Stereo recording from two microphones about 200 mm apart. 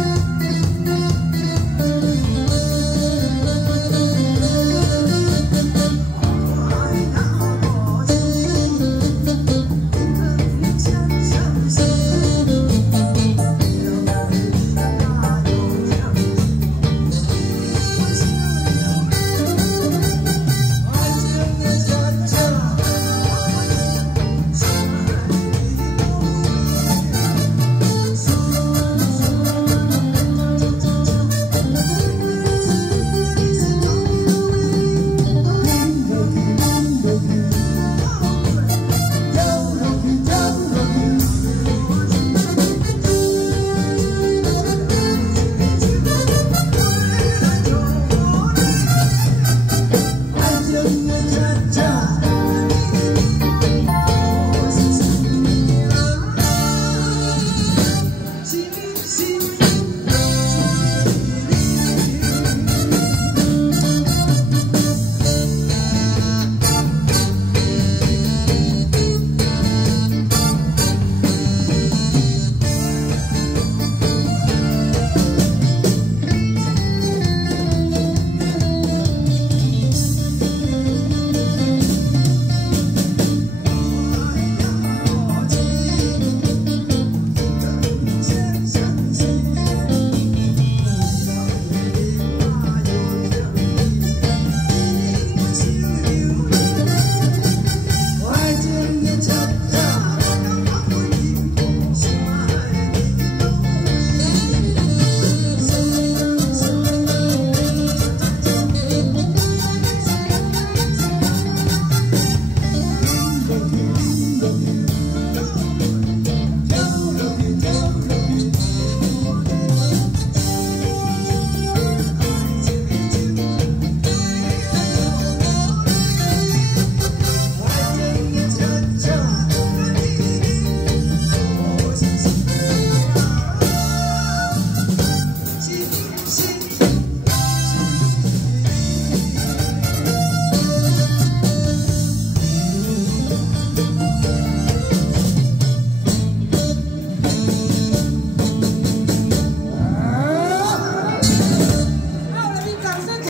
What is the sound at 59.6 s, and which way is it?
Music, 50° right (ahead or behind).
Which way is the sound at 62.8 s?
45° right (ahead or behind).